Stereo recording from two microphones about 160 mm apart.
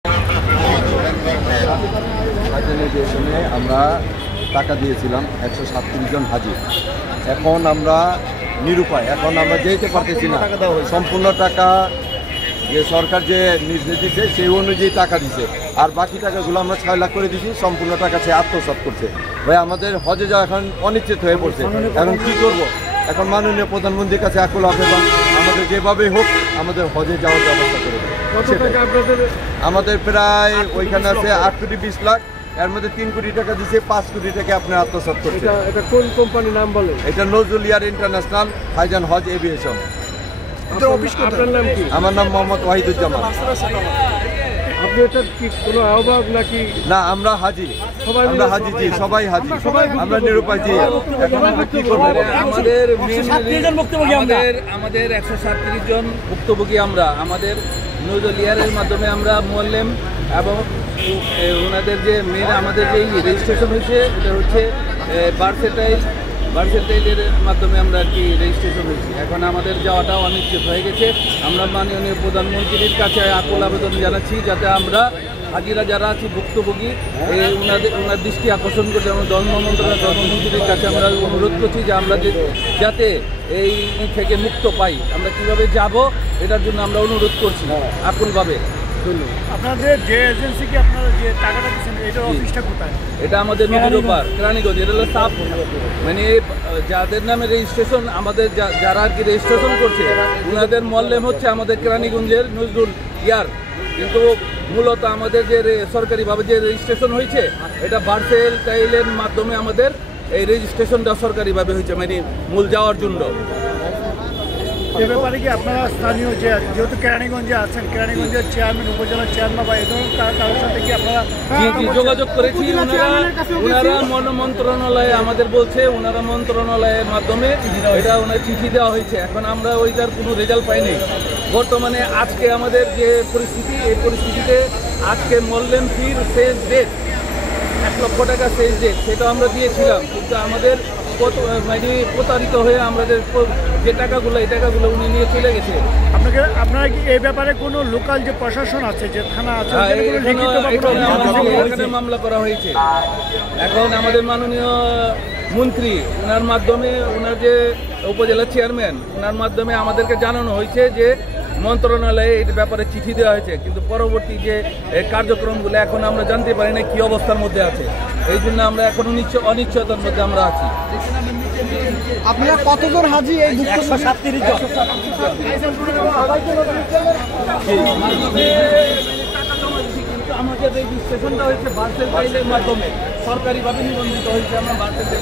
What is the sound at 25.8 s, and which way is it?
Speech, 25° right (ahead or behind).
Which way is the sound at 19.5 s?
30° right (ahead or behind).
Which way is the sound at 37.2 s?
20° right (ahead or behind).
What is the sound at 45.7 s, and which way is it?
Speech, 45° left (ahead or behind).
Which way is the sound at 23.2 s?
25° right (ahead or behind).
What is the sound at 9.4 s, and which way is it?
Speech, 25° right (ahead or behind).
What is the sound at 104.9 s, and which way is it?
Speech, 30° right (ahead or behind).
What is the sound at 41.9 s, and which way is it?
Speech, 20° right (ahead or behind).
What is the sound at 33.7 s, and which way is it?
Speech, 20° right (ahead or behind).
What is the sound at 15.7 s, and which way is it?
Speech, 25° right (ahead or behind).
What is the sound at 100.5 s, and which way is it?
Speech, 30° right (ahead or behind).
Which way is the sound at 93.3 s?
25° right (ahead or behind).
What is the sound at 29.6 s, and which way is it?
Speech, 25° right (ahead or behind).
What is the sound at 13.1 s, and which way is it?
Speech, 20° right (ahead or behind).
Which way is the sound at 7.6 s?
25° right (ahead or behind).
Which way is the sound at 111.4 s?
Centre (ahead or behind).